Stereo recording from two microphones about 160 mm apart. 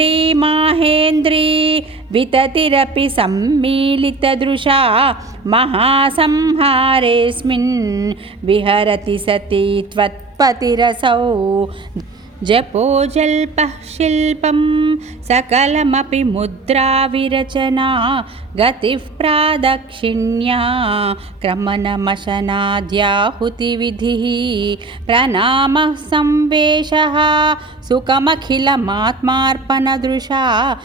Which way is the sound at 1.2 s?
35° right (ahead or behind).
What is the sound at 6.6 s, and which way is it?
A woman's voice, 35° right (ahead or behind).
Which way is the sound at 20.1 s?
20° right (ahead or behind).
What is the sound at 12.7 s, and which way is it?
Music, 45° right (ahead or behind).